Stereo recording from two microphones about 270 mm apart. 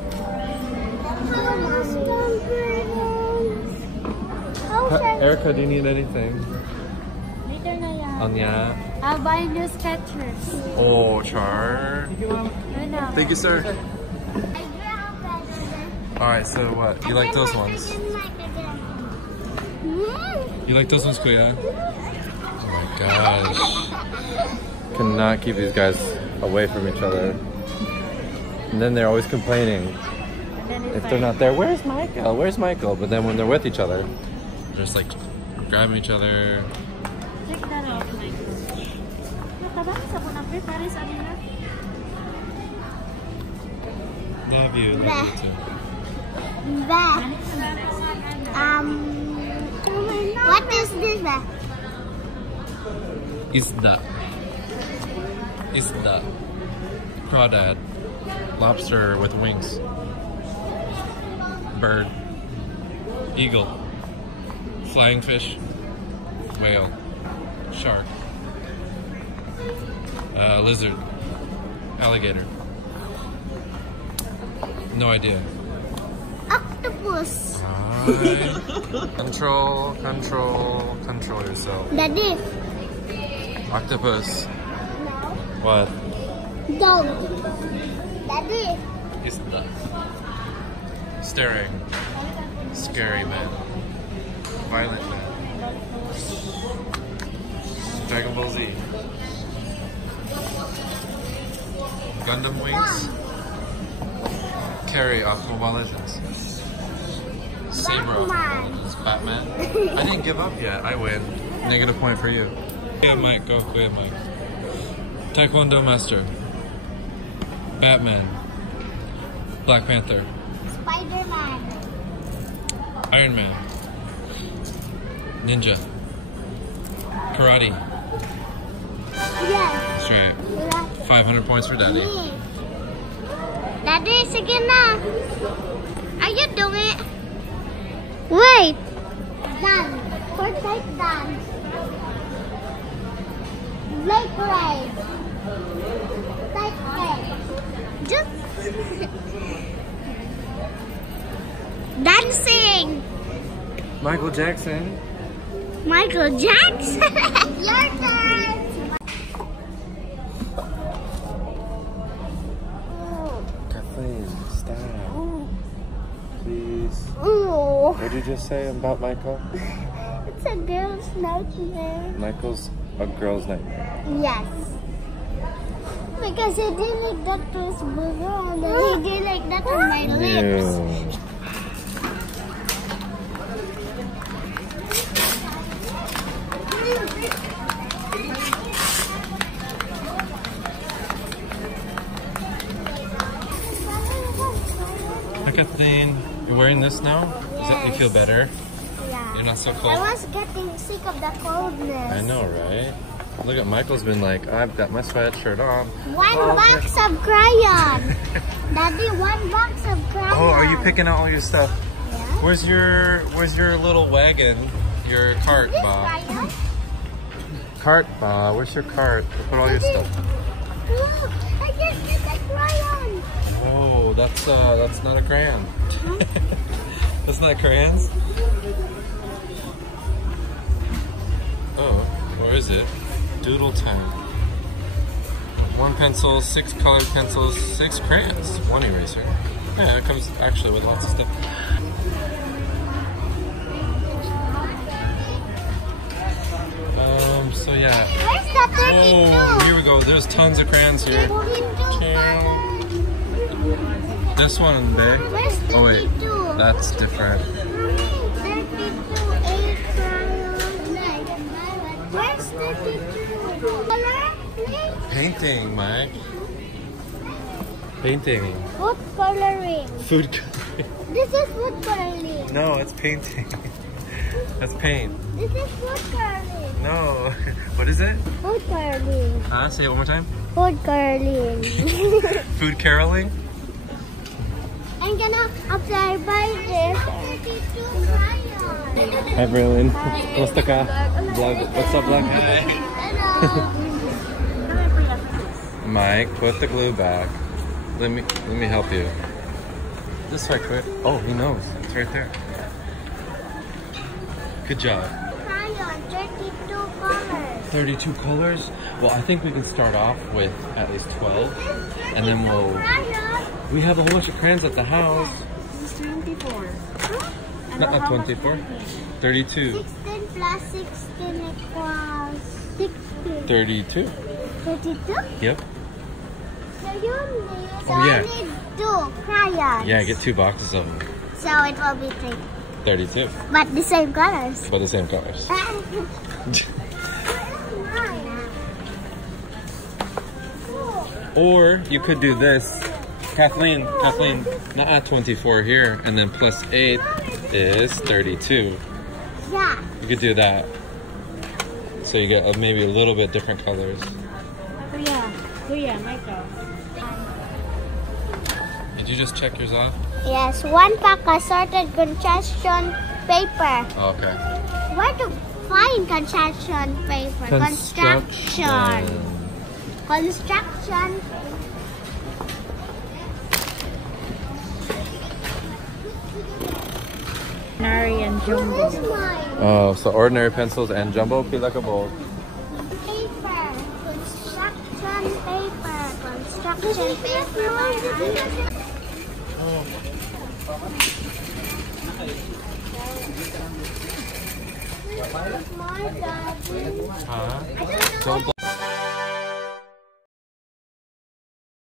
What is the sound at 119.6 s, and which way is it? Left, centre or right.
Speech, left.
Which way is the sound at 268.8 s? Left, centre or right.
Centre.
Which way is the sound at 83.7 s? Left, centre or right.
Centre.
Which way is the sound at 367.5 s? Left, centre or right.
Left.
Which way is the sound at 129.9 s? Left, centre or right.
Left.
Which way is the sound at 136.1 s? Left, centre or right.
Centre.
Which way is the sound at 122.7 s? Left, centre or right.
Left.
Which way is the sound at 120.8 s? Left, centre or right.
Centre.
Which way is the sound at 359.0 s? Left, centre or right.
Left.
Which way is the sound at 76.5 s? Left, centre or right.
Centre.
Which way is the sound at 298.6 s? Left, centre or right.
Centre.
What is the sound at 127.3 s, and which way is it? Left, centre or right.
Speech, left.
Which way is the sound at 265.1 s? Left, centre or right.
Centre.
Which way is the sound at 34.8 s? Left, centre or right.
Left.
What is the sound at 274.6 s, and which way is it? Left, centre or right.
Speech, centre.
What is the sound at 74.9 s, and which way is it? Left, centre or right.
Speech, left.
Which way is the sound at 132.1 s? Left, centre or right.
Centre.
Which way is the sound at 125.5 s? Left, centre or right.
Centre.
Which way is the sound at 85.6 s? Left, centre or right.
Right.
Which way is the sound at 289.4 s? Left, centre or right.
Right.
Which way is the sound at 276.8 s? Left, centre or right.
Centre.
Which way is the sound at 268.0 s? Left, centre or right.
Centre.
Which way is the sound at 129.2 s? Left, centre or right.
Centre.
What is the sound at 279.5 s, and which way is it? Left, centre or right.
Speech, centre.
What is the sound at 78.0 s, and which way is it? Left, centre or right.
Speech, centre.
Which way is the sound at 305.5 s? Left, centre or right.
Centre.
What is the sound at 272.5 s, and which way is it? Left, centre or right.
Speech, centre.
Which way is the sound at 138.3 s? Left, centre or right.
Centre.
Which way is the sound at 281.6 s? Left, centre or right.
Centre.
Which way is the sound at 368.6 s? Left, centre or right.
Centre.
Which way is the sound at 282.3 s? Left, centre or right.
Centre.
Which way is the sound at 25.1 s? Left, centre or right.
Centre.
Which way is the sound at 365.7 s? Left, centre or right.
Centre.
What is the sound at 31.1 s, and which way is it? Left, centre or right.
Speech, centre.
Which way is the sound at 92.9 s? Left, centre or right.
Centre.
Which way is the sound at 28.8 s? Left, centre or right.
Centre.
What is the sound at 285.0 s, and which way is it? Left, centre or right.
A child's voice, centre.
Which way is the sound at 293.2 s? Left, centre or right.
Centre.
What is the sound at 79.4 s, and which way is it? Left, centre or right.
Speech, centre.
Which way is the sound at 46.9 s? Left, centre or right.
Centre.